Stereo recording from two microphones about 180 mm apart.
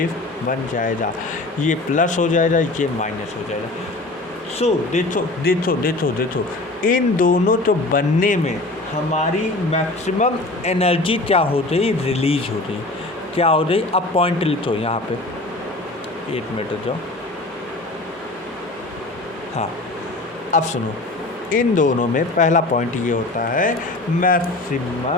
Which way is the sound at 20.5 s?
45° left (ahead or behind).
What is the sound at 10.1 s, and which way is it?
Speech, 40° left (ahead or behind).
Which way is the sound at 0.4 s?
45° left (ahead or behind).